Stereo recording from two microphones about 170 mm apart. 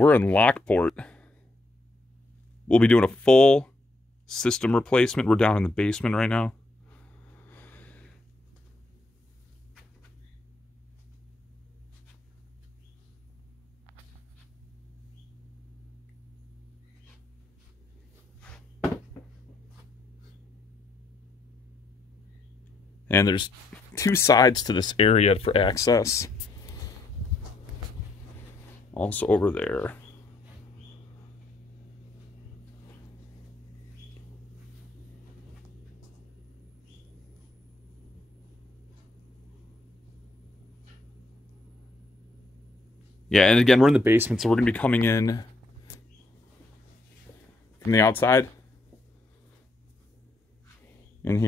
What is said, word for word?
We're in Lockport. We'll be doing a full system replacement. We're down in the basement right now. And there's two sides to this area for access. Also over there. Yeah, and again, we're in the basement, so we're going to be coming in from the outside. In here.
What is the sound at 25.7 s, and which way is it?
Speech, 20° left (ahead or behind).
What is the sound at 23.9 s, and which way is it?
Speech, 20° left (ahead or behind).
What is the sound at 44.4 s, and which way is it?
Speech, 5° left (ahead or behind).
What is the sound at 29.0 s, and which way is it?
Speech, 10° left (ahead or behind).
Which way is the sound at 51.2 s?
10° left (ahead or behind).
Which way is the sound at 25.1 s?
35° left (ahead or behind).